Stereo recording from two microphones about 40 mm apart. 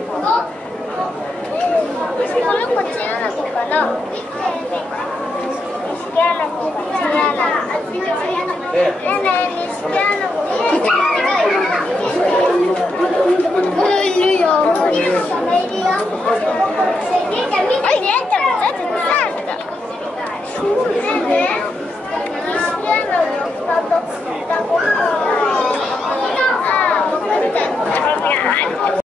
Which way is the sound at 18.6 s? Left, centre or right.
Left.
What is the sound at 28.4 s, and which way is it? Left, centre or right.
Speech, left.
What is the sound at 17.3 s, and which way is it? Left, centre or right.
A child's voice, left.